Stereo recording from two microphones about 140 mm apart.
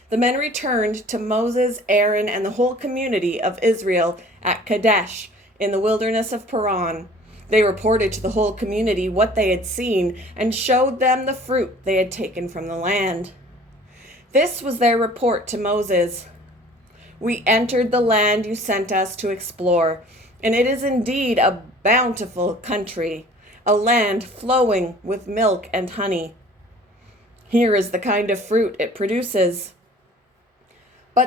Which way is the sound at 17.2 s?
60° right (ahead or behind).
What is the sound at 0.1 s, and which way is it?
Speech, 55° right (ahead or behind).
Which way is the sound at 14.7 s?
45° right (ahead or behind).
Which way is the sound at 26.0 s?
70° right (ahead or behind).